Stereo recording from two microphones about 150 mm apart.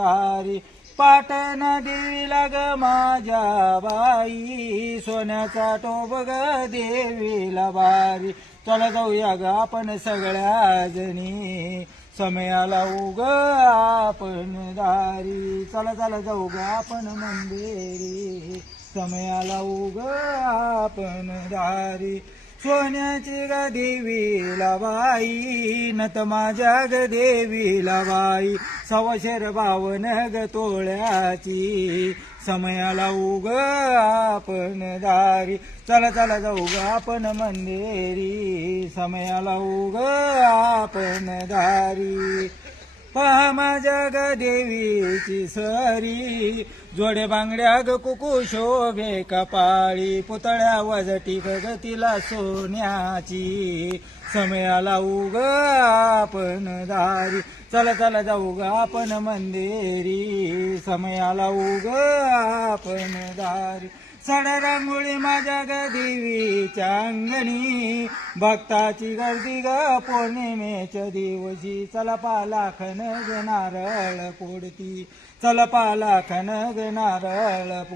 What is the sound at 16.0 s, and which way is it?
A man's voice, 5° right (ahead or behind).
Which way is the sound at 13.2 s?
35° right (ahead or behind).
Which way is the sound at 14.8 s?
20° right (ahead or behind).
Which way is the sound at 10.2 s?
25° right (ahead or behind).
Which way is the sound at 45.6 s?
15° right (ahead or behind).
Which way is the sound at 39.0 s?
20° right (ahead or behind).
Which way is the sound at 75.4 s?
25° right (ahead or behind).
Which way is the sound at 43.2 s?
30° right (ahead or behind).